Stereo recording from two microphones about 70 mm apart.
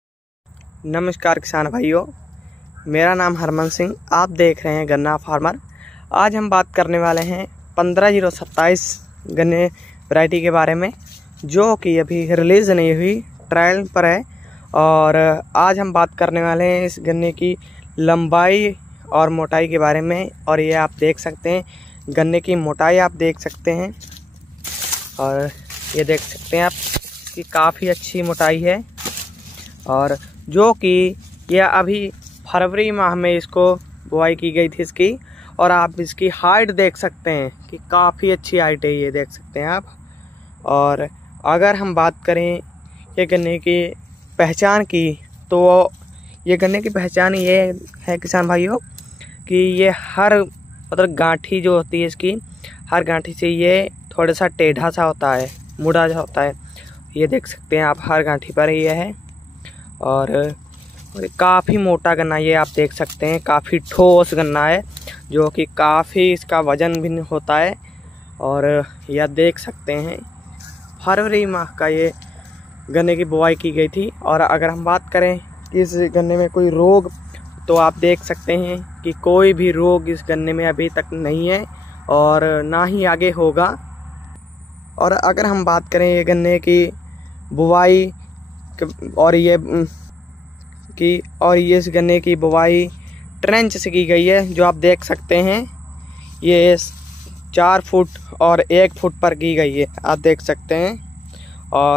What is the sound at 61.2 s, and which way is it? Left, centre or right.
Speech, centre.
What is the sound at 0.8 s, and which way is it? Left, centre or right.
Speech, centre.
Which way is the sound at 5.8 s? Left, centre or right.
Centre.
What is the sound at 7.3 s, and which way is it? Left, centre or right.
Cricket, left.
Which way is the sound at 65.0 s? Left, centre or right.
Centre.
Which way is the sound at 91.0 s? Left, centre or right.
Left.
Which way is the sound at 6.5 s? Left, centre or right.
Centre.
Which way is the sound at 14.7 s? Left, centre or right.
Centre.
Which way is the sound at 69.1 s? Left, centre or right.
Left.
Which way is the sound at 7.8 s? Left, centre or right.
Centre.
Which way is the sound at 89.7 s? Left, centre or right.
Left.